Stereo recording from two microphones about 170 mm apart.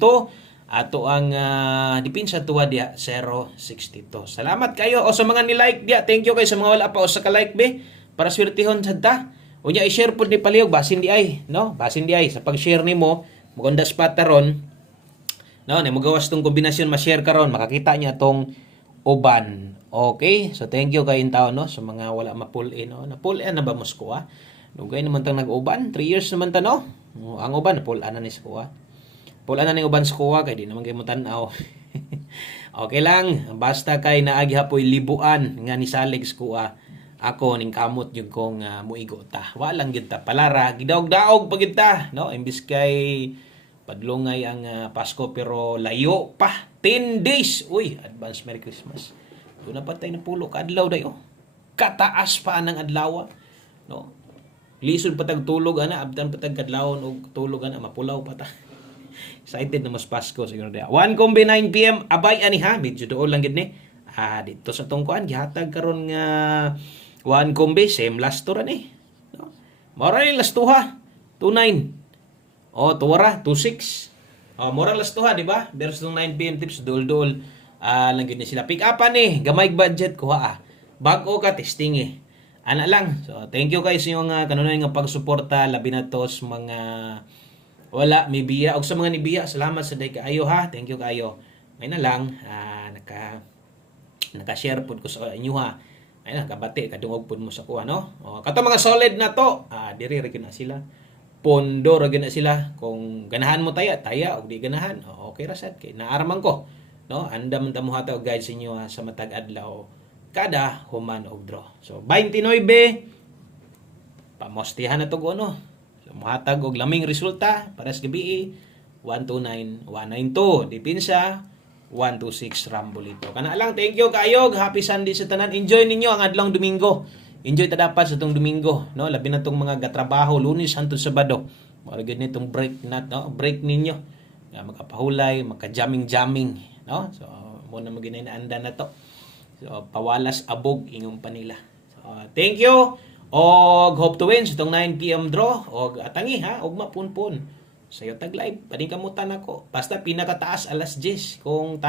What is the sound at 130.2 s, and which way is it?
Speech, 30° right (ahead or behind).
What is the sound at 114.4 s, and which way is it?
Speech, 40° right (ahead or behind).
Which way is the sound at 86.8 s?
35° right (ahead or behind).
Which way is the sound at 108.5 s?
40° right (ahead or behind).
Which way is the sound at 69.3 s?
40° right (ahead or behind).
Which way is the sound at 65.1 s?
45° right (ahead or behind).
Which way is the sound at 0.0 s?
35° right (ahead or behind).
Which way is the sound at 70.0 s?
40° right (ahead or behind).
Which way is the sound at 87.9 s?
35° right (ahead or behind).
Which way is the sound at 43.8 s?
35° right (ahead or behind).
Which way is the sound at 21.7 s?
30° right (ahead or behind).